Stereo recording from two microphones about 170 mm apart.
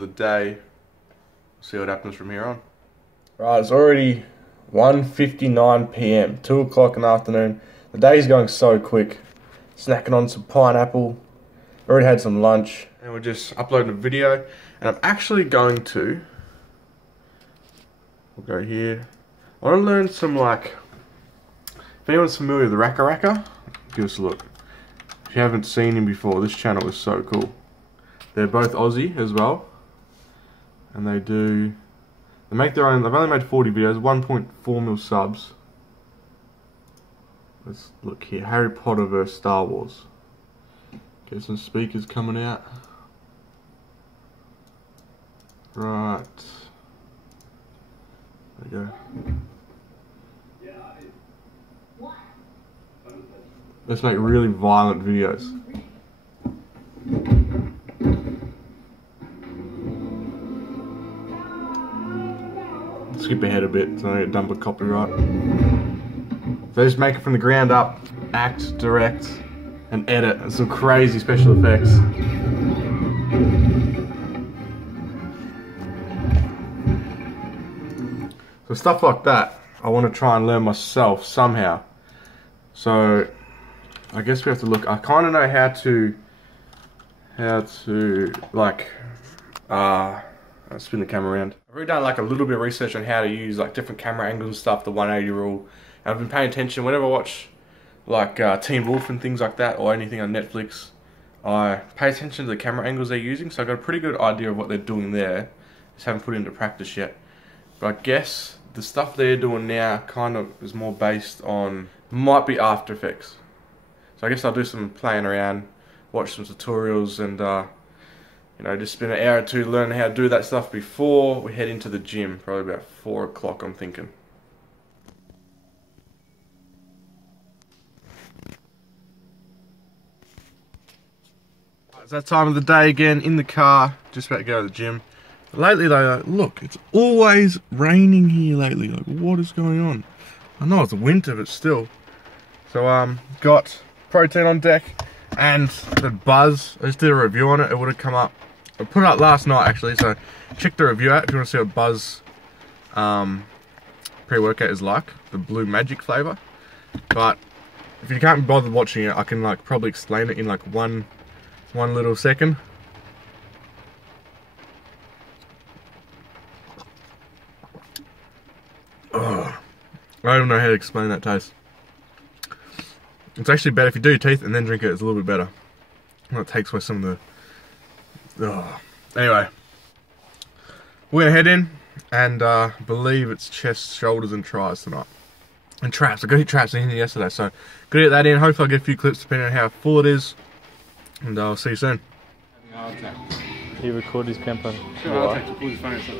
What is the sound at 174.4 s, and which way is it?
Speech, 5° left (ahead or behind).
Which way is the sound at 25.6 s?
5° right (ahead or behind).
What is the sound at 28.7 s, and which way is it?
Speech, 30° left (ahead or behind).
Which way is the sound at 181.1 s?
Centre (ahead or behind).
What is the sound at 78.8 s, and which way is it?
Speech, 10° left (ahead or behind).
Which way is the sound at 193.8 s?
5° right (ahead or behind).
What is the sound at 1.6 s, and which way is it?
Speech, centre (ahead or behind).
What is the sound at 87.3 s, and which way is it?
Speech, 25° left (ahead or behind).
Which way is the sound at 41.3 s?
35° left (ahead or behind).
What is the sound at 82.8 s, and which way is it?
Speech, 25° left (ahead or behind).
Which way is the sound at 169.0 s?
Centre (ahead or behind).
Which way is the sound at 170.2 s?
5° left (ahead or behind).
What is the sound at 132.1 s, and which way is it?
A man's voice, centre (ahead or behind).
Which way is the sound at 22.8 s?
5° right (ahead or behind).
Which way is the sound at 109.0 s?
Centre (ahead or behind).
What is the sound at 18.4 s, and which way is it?
Speech, 30° left (ahead or behind).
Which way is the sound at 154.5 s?
Centre (ahead or behind).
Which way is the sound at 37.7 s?
25° left (ahead or behind).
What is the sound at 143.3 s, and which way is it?
Speech, 15° left (ahead or behind).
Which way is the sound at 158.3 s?
5° left (ahead or behind).